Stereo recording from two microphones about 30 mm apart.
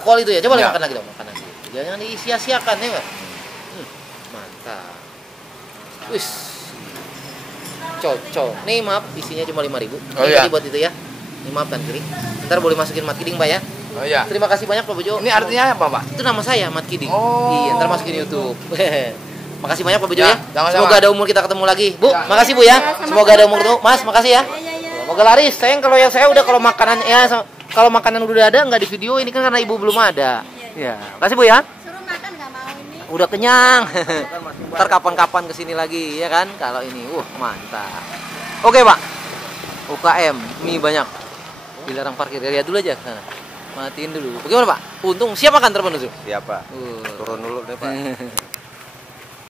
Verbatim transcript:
Kol itu ya, coba ya. Makan lagi dong, makan lagi. Jangan disia-siakan ya nggak? Hmm, mantap. Wis, cocok. Nih maaf, isinya cuma lima ribu. Oh iya. Buat itu ya. Ini maaf Tan Kiding. Ntar boleh masukin Mat Kiding Pak ya. Oh iya. Terima kasih banyak Pak Bejo. Ini artinya apa Pak? Itu nama saya Mat Kiding. Oh. Iya, ntar masukin YouTube. Makasih banyak Pak Bejo ya. ya. Semoga ada umur kita ketemu lagi. Bu, ya. Makasih Bu ya. ya Semoga ada umur ketemu. Mas, makasih ya. ya, ya, ya. Semoga laris. Sayang kalau yang saya udah kalau makanan ya kalau makanan udah ada nggak di video ini kan karena Ibu belum ada. Ya, makasih Bu ya. Suruh makan nggak mau ini. Udah kenyang. Ntar kapan-kapan kesini lagi ya kan kalau ini. Uh, mantap. Oke Pak. U K M mie banyak. Dilarang parkir. Lihat dulu aja ke sana. Matiin dulu. Bagaimana Pak? Untung siap makan terpenuh. Siap Pak. Uh. Turun dulu deh Pak.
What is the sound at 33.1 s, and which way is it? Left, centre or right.
A man's voice, left.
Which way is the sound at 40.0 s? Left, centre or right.
Left.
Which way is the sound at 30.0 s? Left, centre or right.
Left.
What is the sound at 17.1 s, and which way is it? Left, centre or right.
Speech, centre.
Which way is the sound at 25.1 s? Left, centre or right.
Left.